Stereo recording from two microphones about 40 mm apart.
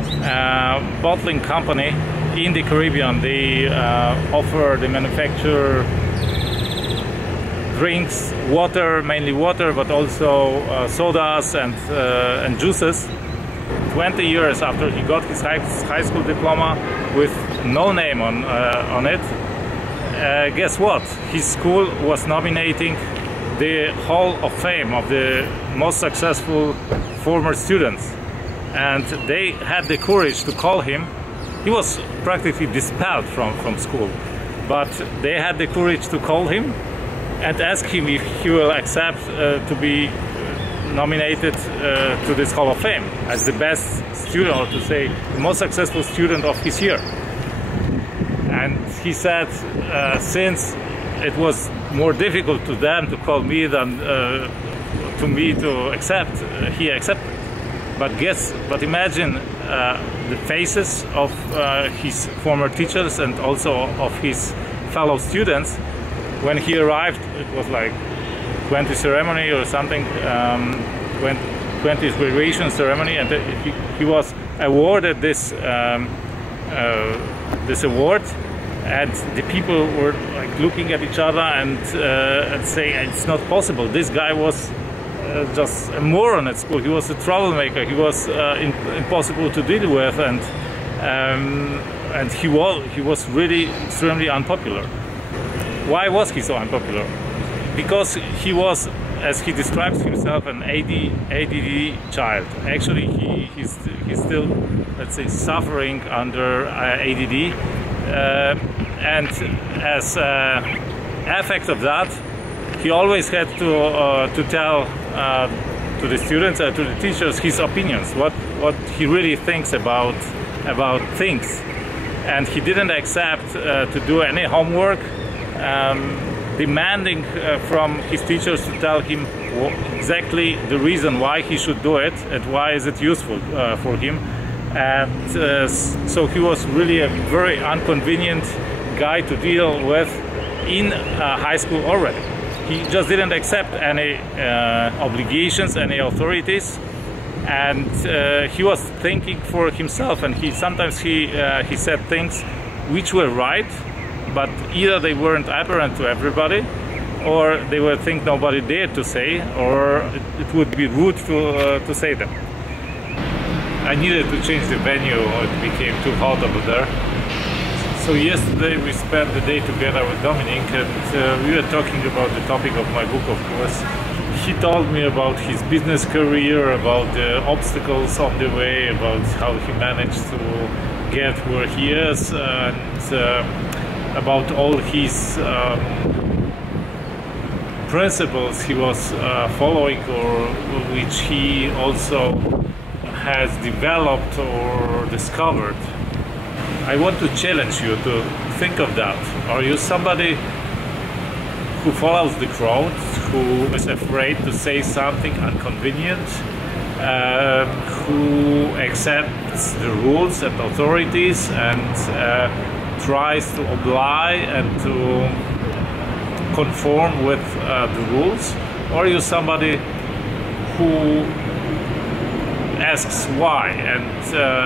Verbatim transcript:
uh, bottling company in the Caribbean. They uh, offer, they manufacture drinks, water, mainly water, but also uh, sodas and, uh, and juices. twenty years after he got his high, high school diploma with no name on, uh, on it, uh, guess what? His school was nominating the Hall of Fame of the most successful former students. And they had the courage to call him. He was practically dispelled from, from school, but they had the courage to call him and ask him if he will accept uh, to be nominated uh, to this Hall of Fame as the best student, or to say the most successful student of his year. And he said, uh, since it was more difficult to them to call me than uh, to me to accept, uh, he accepted. But guess, but imagine uh, the faces of uh, his former teachers and also of his fellow students when he arrived. It was like twentieth ceremony or something, um, twentieth graduation ceremony, and he, he was awarded this um, uh, this award, and the people were like looking at each other and uh, and saying, it's not possible. This guy was uh, just a moron at school. He was a troublemaker. He was uh, in, impossible to deal with, and um, and he was he was really extremely unpopular. Why was he so unpopular? Because he was, as he describes himself, an A D D child. Actually, he, he's, he's still, let's say, suffering under uh, A D D. Uh, and as an uh, effect of that, he always had to, uh, to tell uh, to the students and uh, to the teachers his opinions, what, what he really thinks about, about things. And he didn't accept uh, to do any homework. Um, demanding uh, from his teachers to tell him exactly the reason why he should do it and why is it useful uh, for him. And uh, so he was really a very inconvenient guy to deal with in uh, high school already. He just didn't accept any uh, obligations, any authorities, and uh, he was thinking for himself, and he sometimes he, uh, he said things which were right, but either they weren't apparent to everybody, or they would think nobody dared to say, or it, it would be rude to, uh, to say them. I needed to change the venue, it became too hot over there. So yesterday we spent the day together with Dominic, and uh, we were talking about the topic of my book, of course. He told me about his business career, about the obstacles on the way, about how he managed to get where he is, and uh, about all his um, principles he was uh, following, or which he also has developed or discovered. I want to challenge you to think of that. Are you somebody who follows the crowd, who is afraid to say something inconvenient, uh, who accepts the rules and authorities and uh, tries to oblige and to conform with uh, the rules? Or are you somebody who asks why and uh,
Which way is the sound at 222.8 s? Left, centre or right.
Centre.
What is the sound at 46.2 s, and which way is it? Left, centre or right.
Speech, right.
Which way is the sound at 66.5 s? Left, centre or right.
Right.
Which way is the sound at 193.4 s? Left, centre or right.
Centre.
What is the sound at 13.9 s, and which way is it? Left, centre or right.
Speech, centre.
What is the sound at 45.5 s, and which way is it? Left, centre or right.
Speech, centre.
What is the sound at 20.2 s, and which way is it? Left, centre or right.
Speech, centre.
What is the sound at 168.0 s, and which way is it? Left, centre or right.
Speech, centre.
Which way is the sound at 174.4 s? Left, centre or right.
Centre.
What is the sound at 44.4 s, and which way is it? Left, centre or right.
Speech, centre.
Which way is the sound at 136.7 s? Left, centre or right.
Centre.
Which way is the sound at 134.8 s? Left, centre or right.
Centre.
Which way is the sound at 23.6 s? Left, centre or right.
Centre.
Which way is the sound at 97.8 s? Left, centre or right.
Centre.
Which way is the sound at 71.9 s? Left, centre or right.
Centre.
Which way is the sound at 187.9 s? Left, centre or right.
Centre.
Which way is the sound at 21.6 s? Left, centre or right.
Right.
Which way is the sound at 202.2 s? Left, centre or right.
Centre.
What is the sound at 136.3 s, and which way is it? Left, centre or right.
Speech, centre.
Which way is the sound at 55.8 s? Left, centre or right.
Centre.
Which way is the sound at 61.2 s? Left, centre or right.
Right.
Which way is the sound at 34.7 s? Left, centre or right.
Centre.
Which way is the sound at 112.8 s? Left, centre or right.
Centre.